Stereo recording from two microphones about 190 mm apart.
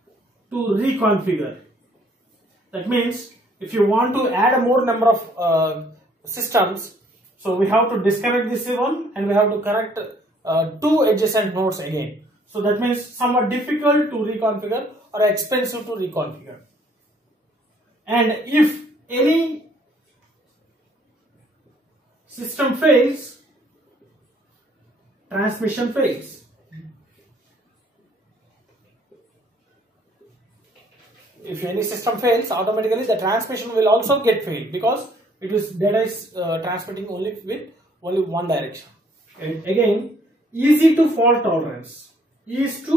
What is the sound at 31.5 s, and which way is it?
Speech, 15° right (ahead or behind).